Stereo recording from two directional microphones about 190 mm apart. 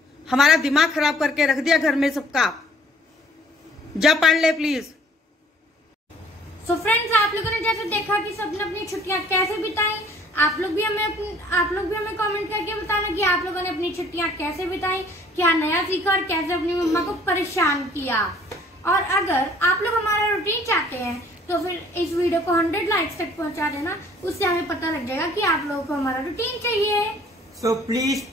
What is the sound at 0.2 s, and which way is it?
A woman's voice, centre (ahead or behind).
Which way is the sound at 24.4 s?
15° left (ahead or behind).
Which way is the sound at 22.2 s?
15° left (ahead or behind).